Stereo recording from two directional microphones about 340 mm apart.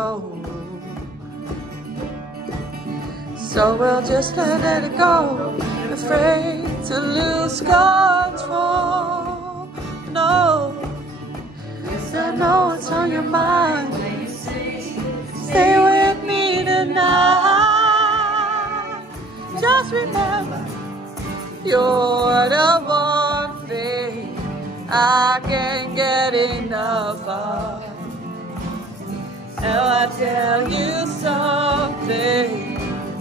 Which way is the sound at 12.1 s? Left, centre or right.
Centre.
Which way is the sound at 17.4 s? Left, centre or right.
Centre.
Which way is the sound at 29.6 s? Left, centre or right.
Centre.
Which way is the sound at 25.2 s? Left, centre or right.
Centre.